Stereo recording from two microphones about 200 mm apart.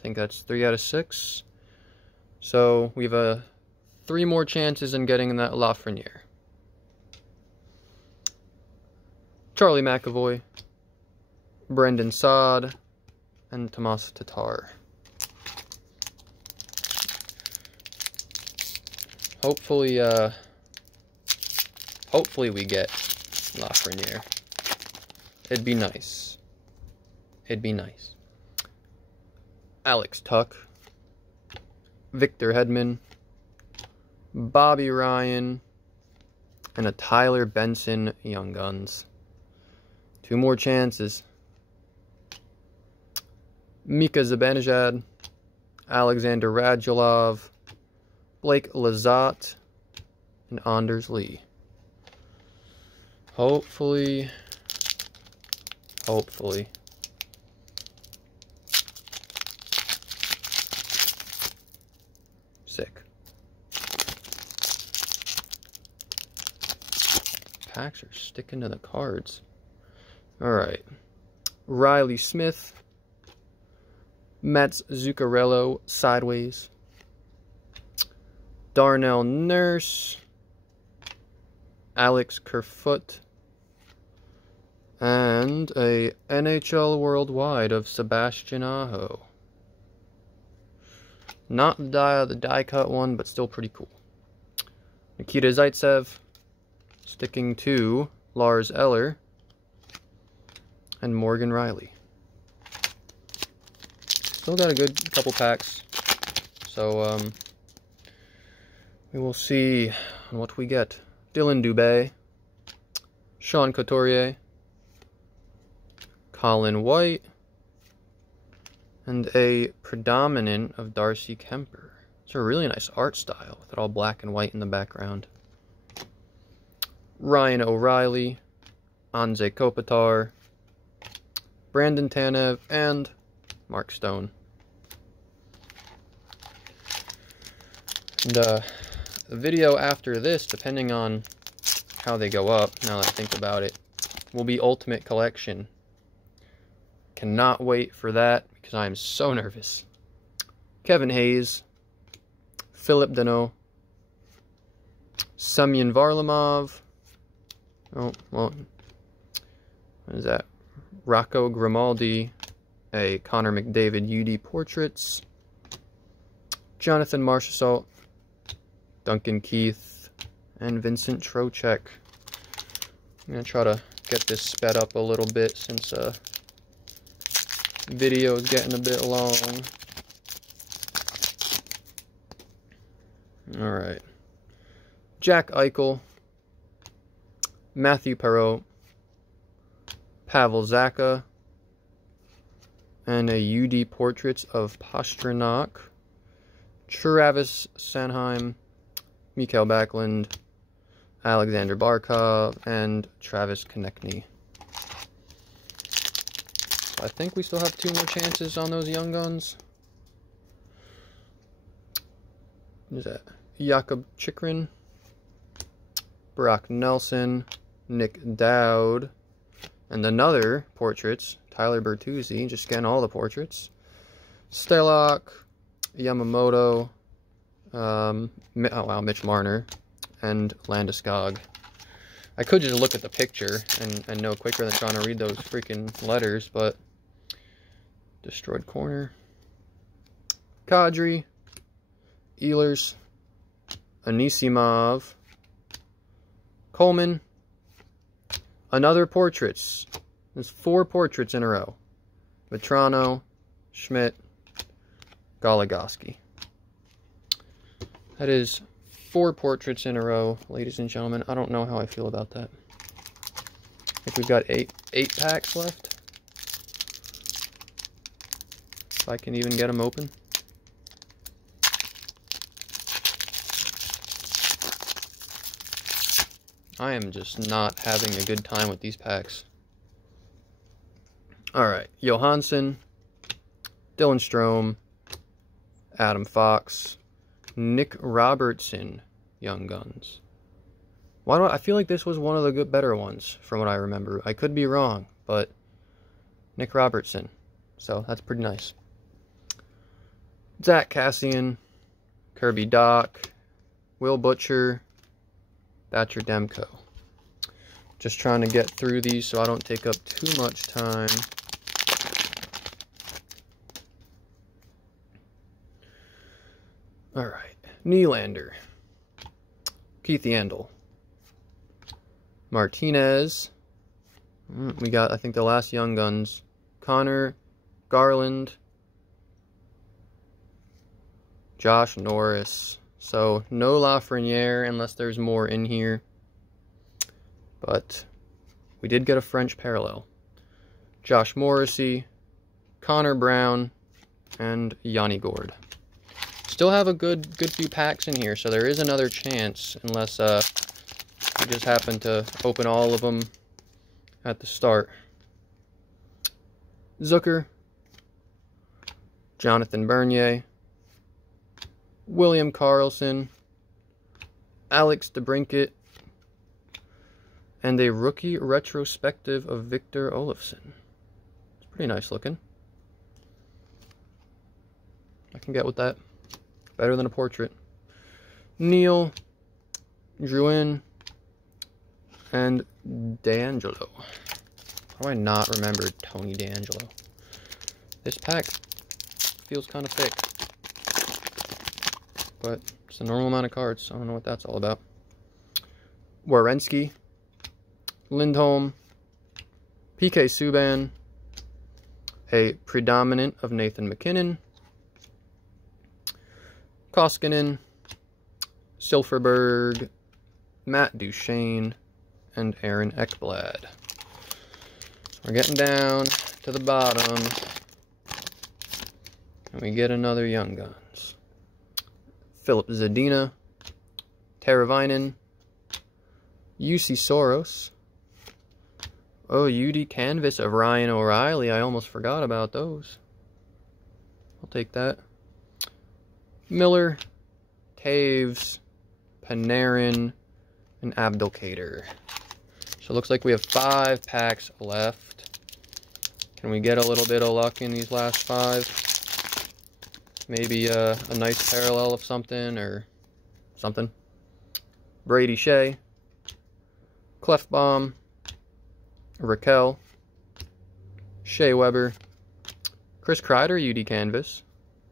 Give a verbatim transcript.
I think that's three out of six. So we have a three more chances in getting that Lafreniere. Charlie McAvoy, Brendan Saad, and Tomas Tatar. Hopefully, uh, hopefully we get Lafreniere. It'd be nice. It'd be nice. Alex Tuck, Victor Hedman, Bobby Ryan, and a Tyler Benson Young Guns. Two more chances. Mika Zibanejad, Alexander Radulov, Blake Lizotte, and Anders Lee. Hopefully, hopefully. Sick. Packs are sticking to the cards. Alright. Riley Smith. Mets Zuccarello sideways. Darnell Nurse. Alex Kerfoot. And a N H L Worldwide of Sebastian Aho. Not the die, the die cut one, but still pretty cool. Nikita Zaitsev. Sticking to Lars Eller. And Morgan Riley. Still got a good couple packs. So, um, we will see what we get. Dylan Dubé. Sean Couturier. Colin White. And a predominant of Darcy Kemper. It's a really nice art style with it all black and white in the background. Ryan O'Reilly. Anze Kopitar. Brandon Tanev, and Mark Stone. And uh, the video after this, depending on how they go up, now that I think about it, will be Ultimate Collection. Cannot wait for that, because I am so nervous. Kevin Hayes, Philip Deneau, Semyon Varlamov, oh, well, what is that? Rocco Grimaldi, a Connor McDavid U D Portraits, Jonathan Marchessault, Duncan Keith, and Vincent Trocheck. I'm going to try to get this sped up a little bit since uh, video is getting a bit long. Alright. Jack Eichel, Matthew Perreault, Pavel Zacha, and a U D Portraits of Pastrnak, Travis Sanheim, Mikael Backlund, Alexander Barkov, and Travis Konechny. I think we still have two more chances on those Young Guns. What is that? Jakob Chychrun, Brock Nelson, Nick Dowd, and another Portraits, Tyler Bertuzzi, just getting all the Portraits. Stellak, Yamamoto, um, oh wow, Mitch Marner, and Landeskog. I could just look at the picture and, and know quicker than trying to read those freaking letters, but destroyed corner. Kadri, Ehlers, Anisimov, Coleman, another Portraits. There's four Portraits in a row. Vetrano, Schmidt, Goligoski. That is four portraits in a row, ladies and gentlemen. I don't know how I feel about that. I think we've got eight, eight packs left. If I can even get them open. I am just not having a good time with these packs. Alright, Johansson, Dylan Strome, Adam Fox, Nick Robertson, Young Guns. Why do I, I feel like this was one of the good, better ones from what I remember. I could be wrong, but Nick Robertson. So that's pretty nice. Zach Kassian, Kirby Doc, Will Butcher, Thatcher Demko. Just trying to get through these so I don't take up too much time. Alright. Nylander. Keith Yandel. Martinez. We got, I think, the last Young Guns. Connor, Garland, Josh Norris. So, no Lafreniere unless there's more in here. But we did get a French parallel. Josh Morrissey, Connor Brown, and Yanni Gourde. Still have a good good few packs in here, so there is another chance, unless uh, we just happen to open all of them at the start. Zucker, Jonathan Bernier, William Karlsson, Alex DeBrincat, and a rookie retrospective of Victor Olofsson. It's pretty nice looking. I can get with that. Better than a portrait. Neil, Drouin, and D'Angelo. How do I not remember Tony D'Angelo? This pack feels kind of thick. But it's a normal amount of cards, so I don't know what that's all about. Werenski, Lindholm, P K Subban, a predominant of Nathan MacKinnon, Koskinen, Silfverberg, Matt Duchene, and Aaron Ekblad. So we're getting down to the bottom, and we get another Young Guns. Philip Zadina, Teravainen, U C Soros. Oh, U D Canvas of Ryan O'Reilly. I almost forgot about those. I'll take that. Miller, Taves, Panarin, and Abdelkader. So it looks like we have five packs left. Can we get a little bit of luck in these last five? Maybe uh, a nice parallel of something or something. Brady Shea, Clefbaum, Raquel, Shea Weber, Chris Kreider, U D Canvas.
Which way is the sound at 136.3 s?
5° left (ahead or behind).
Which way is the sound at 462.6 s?
15° left (ahead or behind).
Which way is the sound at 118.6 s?
10° right (ahead or behind).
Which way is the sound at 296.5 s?
10° left (ahead or behind).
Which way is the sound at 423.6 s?
10° right (ahead or behind).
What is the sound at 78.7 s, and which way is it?
Speech, 10° left (ahead or behind).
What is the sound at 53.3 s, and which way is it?
Crumpling, centre (ahead or behind).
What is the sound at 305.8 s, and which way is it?
Speech, 10° left (ahead or behind).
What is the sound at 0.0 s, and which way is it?
Speech, 10° left (ahead or behind).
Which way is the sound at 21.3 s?
10° left (ahead or behind).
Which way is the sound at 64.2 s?
15° left (ahead or behind).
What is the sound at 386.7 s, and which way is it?
Crumpling, 15° left (ahead or behind).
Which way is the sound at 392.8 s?
5° left (ahead or behind).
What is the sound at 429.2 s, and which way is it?
Speech, 10° left (ahead or behind).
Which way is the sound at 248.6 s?
10° left (ahead or behind).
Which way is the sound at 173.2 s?
5° left (ahead or behind).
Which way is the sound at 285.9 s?
15° left (ahead or behind).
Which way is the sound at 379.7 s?
10° left (ahead or behind).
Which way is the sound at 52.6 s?
20° left (ahead or behind).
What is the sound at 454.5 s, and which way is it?
Tick, 10° left (ahead or behind).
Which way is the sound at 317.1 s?
10° left (ahead or behind).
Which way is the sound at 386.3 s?
Centre (ahead or behind).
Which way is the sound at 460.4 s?
10° right (ahead or behind).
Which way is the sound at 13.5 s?
10° left (ahead or behind).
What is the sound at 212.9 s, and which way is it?
Speech, 15° left (ahead or behind).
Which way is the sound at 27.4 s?
5° left (ahead or behind).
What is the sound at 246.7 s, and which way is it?
Speech, 10° left (ahead or behind).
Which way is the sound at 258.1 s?
10° left (ahead or behind).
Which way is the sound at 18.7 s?
5° left (ahead or behind).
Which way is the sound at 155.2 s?
15° left (ahead or behind).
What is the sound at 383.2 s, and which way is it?
Speech, 10° left (ahead or behind).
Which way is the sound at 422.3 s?
10° left (ahead or behind).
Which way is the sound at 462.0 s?
5° right (ahead or behind).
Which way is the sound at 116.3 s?
10° left (ahead or behind).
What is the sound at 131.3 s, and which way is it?
Speech, 10° left (ahead or behind).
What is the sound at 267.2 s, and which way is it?
Crumpling, centre (ahead or behind).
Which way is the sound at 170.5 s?
10° left (ahead or behind).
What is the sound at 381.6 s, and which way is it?
Scissors, 10° left (ahead or behind).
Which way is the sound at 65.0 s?
30° left (ahead or behind).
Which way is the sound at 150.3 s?
10° left (ahead or behind).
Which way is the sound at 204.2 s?
10° left (ahead or behind).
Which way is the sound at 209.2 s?
15° left (ahead or behind).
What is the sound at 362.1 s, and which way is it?
Speech, 10° left (ahead or behind).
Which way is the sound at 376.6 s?
10° left (ahead or behind).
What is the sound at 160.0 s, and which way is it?
Speech, 15° left (ahead or behind).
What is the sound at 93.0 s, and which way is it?
Speech, 15° left (ahead or behind).